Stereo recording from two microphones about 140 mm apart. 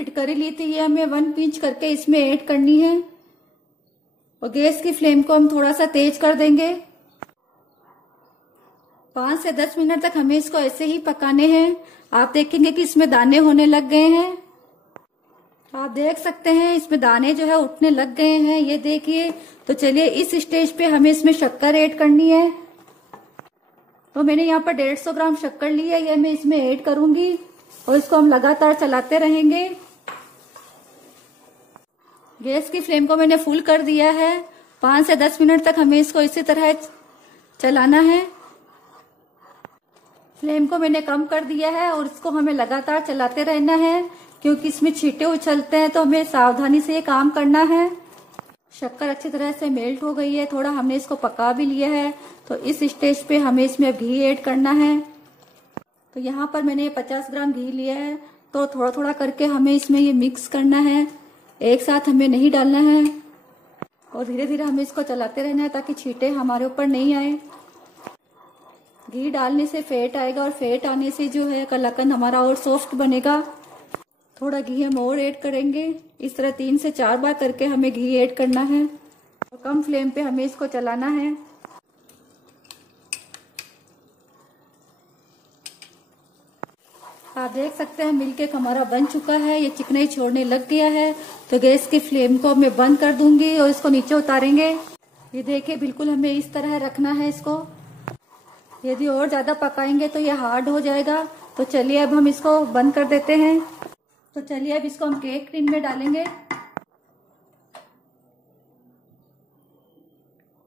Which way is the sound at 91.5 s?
65° left (ahead or behind).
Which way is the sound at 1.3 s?
35° left (ahead or behind).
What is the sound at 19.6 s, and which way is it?
A woman's voice, 90° left.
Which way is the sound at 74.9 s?
45° left (ahead or behind).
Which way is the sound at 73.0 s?
35° left (ahead or behind).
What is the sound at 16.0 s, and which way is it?
A woman's voice, 70° left (ahead or behind).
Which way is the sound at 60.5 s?
55° left (ahead or behind).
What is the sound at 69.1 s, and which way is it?
A woman's voice, 25° left (ahead or behind).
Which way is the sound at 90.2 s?
55° left (ahead or behind).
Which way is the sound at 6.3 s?
15° left (ahead or behind).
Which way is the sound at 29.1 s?
20° left (ahead or behind).